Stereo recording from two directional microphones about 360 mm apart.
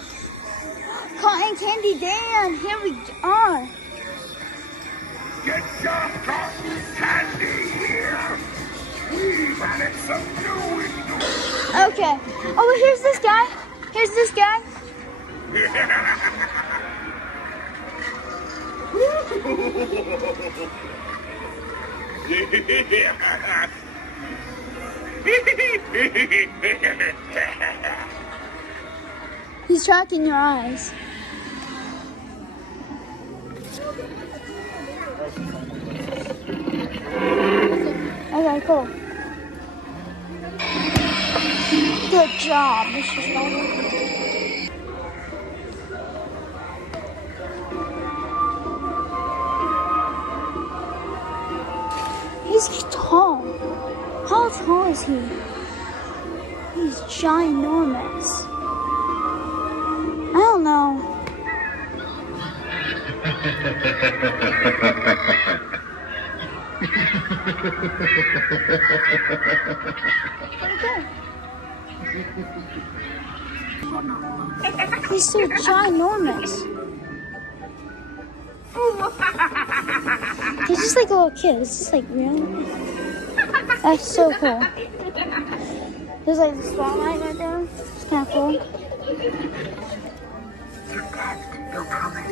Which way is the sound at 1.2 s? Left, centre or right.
Centre.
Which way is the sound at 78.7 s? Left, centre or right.
Centre.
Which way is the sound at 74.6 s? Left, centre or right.
Centre.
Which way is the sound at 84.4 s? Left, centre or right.
Centre.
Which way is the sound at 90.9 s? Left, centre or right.
Centre.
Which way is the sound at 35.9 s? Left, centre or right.
Centre.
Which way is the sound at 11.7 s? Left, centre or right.
Centre.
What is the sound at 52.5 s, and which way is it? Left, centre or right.
Music, centre.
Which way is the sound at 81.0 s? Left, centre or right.
Centre.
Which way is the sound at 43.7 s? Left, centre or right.
Centre.